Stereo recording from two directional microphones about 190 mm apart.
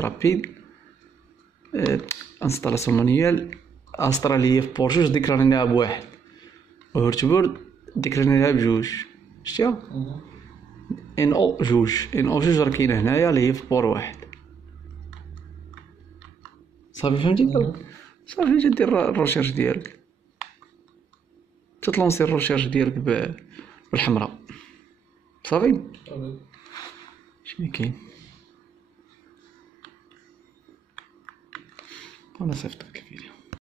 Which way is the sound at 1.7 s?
15° left (ahead or behind).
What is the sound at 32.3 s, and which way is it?
Speech, centre (ahead or behind).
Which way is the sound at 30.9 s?
5° left (ahead or behind).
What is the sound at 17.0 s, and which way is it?
Speech, 25° left (ahead or behind).